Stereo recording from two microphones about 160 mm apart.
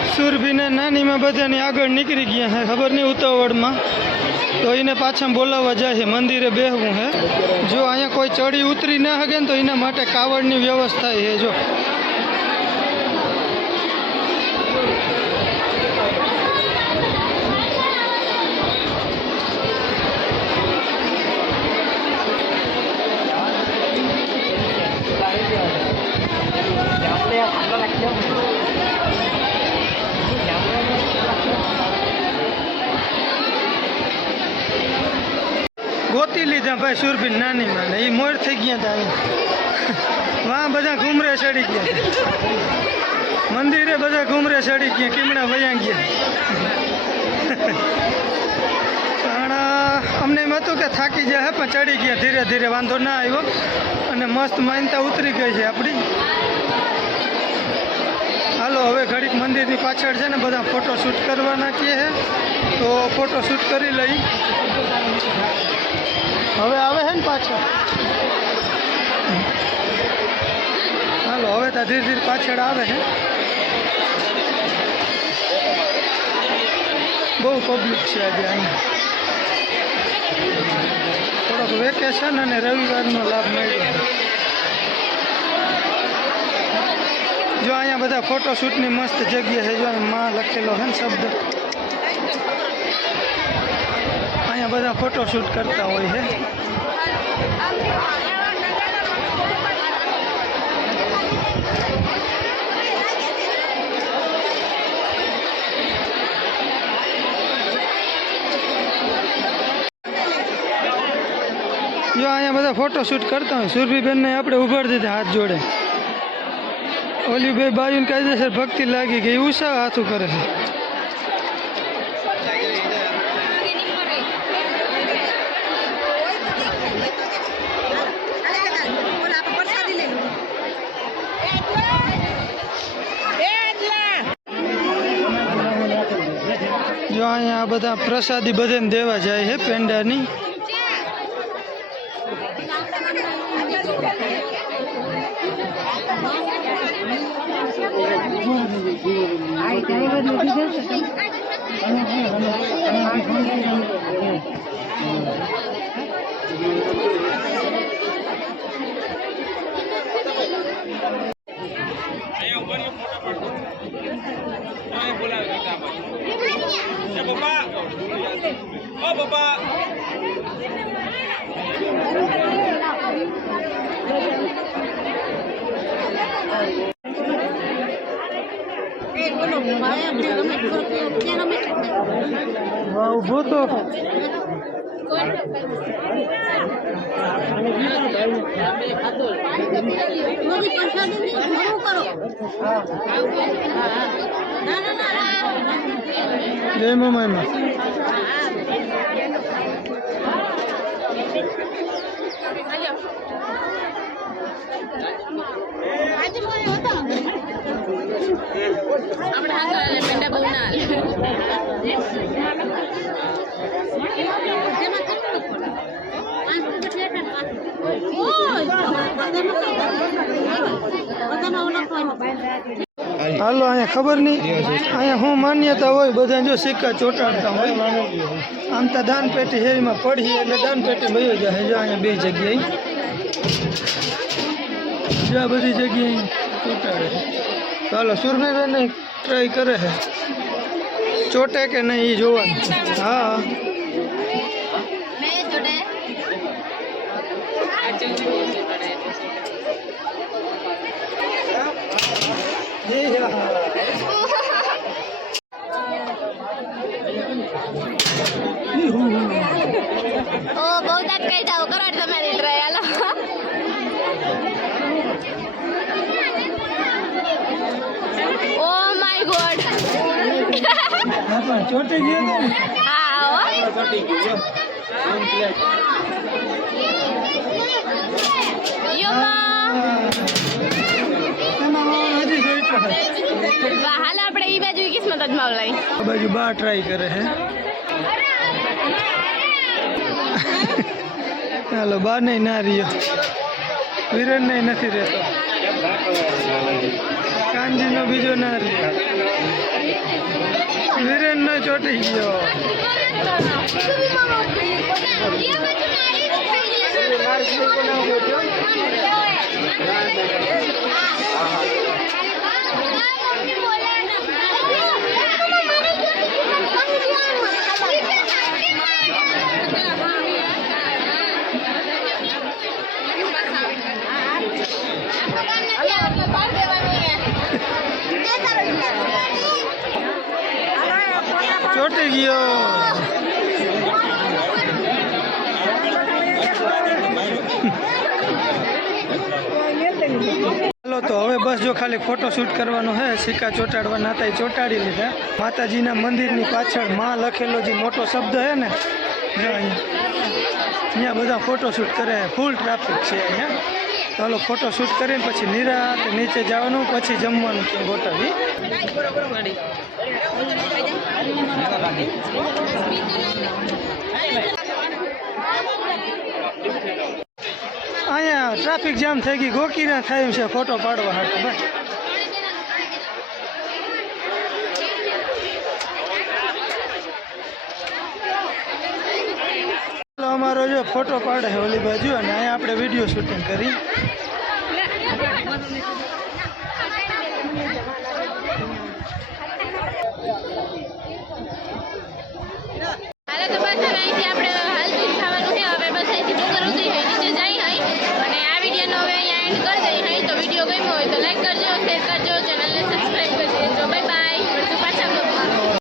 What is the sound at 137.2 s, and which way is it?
A man's voice, 5° right (ahead or behind).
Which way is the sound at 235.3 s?
Centre (ahead or behind).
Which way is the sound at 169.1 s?
90° right.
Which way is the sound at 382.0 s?
Centre (ahead or behind).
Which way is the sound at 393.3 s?
5° right (ahead or behind).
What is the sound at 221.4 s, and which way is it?
Chatter, 5° left (ahead or behind).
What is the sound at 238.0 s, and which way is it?
Speech, 5° left (ahead or behind).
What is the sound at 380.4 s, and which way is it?
Speech, centre (ahead or behind).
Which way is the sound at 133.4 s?
90° right.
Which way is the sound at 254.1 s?
55° right (ahead or behind).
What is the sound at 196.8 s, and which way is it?
A man's voice, 25° left (ahead or behind).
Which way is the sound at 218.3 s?
5° right (ahead or behind).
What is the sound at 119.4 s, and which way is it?
A man's voice, 10° right (ahead or behind).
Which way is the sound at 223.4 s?
15° right (ahead or behind).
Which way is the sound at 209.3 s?
90° right.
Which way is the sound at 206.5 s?
25° left (ahead or behind).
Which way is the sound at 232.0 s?
5° right (ahead or behind).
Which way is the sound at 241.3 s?
5° right (ahead or behind).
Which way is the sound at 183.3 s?
Centre (ahead or behind).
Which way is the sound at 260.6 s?
15° left (ahead or behind).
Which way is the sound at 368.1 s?
Centre (ahead or behind).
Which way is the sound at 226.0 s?
25° right (ahead or behind).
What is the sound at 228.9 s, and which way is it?
A man's voice, 20° right (ahead or behind).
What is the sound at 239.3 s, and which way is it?
Speech, 5° right (ahead or behind).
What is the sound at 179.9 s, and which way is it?
Speech, centre (ahead or behind).